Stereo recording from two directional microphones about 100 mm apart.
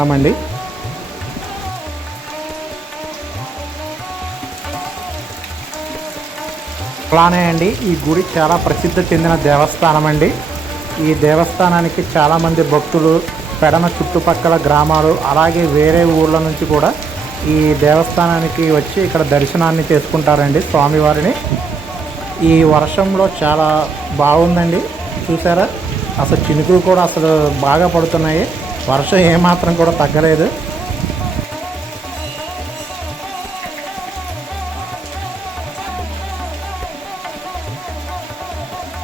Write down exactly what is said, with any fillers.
అండి అలానే అండి ఈ గుడి చాలా ప్రసిద్ధి చెందిన దేవస్థానం అండి. ఈ దేవస్థానానికి చాలామంది భక్తులు పెడన చుట్టుపక్కల గ్రామాలు అలాగే వేరే ఊళ్ళ నుంచి కూడా ఈ దేవస్థానానికి వచ్చి ఇక్కడ దర్శనాన్ని చేసుకుంటారండి స్వామివారిని. ఈ వర్షంలో చాలా బాగుందండి, చూసారా అసలు చినుకులు కూడా అసలు బాగా పడుతున్నాయి, వర్షం ఏమాత్రం కూడా తగ్గలేదు.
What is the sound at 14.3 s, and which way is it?
Speech, 25° right (ahead or behind).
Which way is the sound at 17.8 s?
10° right (ahead or behind).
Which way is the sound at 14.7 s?
15° right (ahead or behind).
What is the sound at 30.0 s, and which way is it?
Speech, 30° right (ahead or behind).